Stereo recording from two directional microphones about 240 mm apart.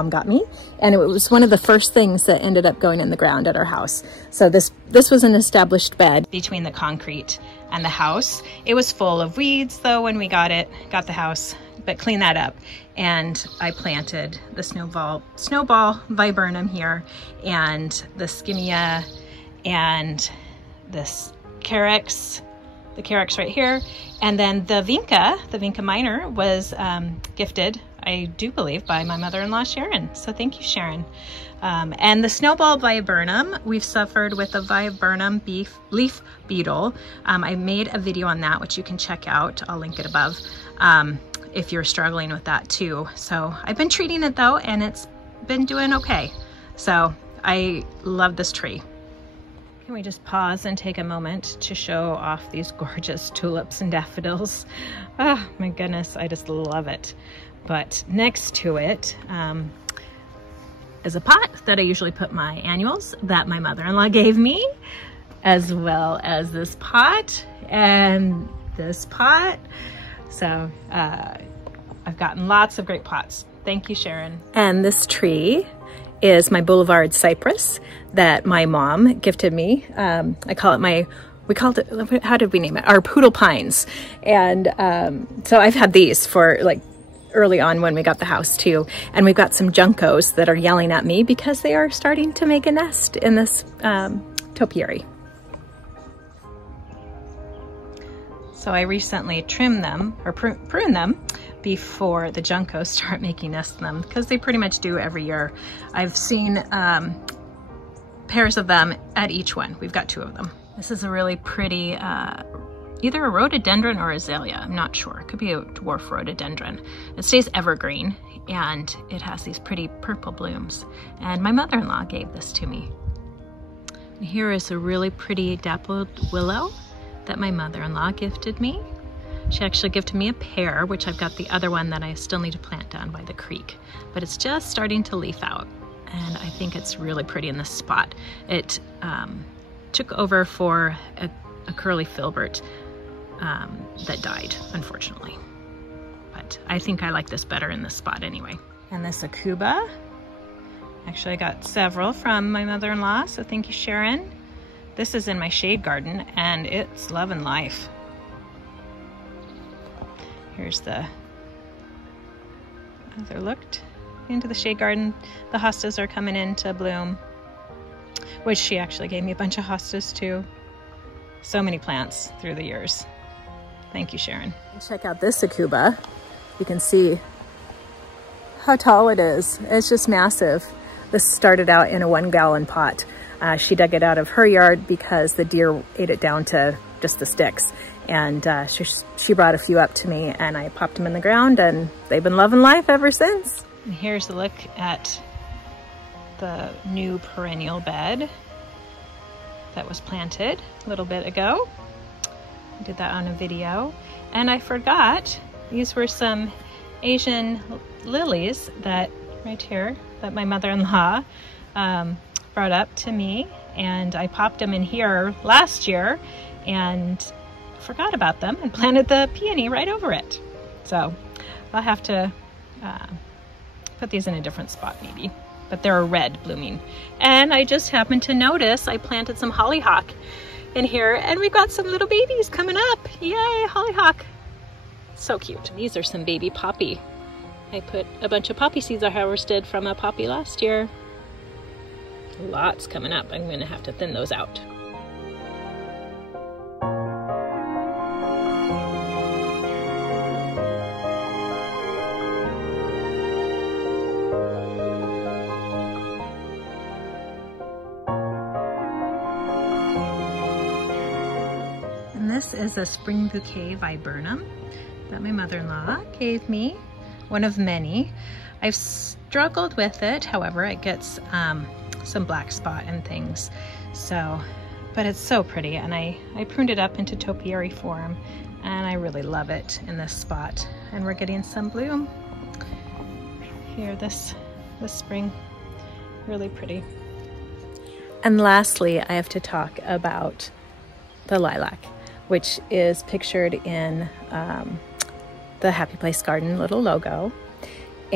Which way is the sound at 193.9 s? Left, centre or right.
Centre.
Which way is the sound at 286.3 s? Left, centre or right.
Centre.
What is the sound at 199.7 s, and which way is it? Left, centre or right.
Speech, centre.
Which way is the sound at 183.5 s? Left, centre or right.
Centre.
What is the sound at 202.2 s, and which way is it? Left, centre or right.
Music, centre.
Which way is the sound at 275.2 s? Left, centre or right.
Centre.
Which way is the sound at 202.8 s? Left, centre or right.
Centre.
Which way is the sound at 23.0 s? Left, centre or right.
Centre.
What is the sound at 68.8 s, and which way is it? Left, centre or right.
Speech, centre.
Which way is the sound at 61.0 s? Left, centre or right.
Centre.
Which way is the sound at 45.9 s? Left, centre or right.
Centre.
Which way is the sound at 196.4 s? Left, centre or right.
Centre.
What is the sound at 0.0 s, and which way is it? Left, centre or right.
A woman's voice, centre.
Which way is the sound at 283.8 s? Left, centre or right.
Centre.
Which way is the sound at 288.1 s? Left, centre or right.
Centre.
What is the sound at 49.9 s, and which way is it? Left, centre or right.
A woman's voice, centre.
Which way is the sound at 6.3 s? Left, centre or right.
Centre.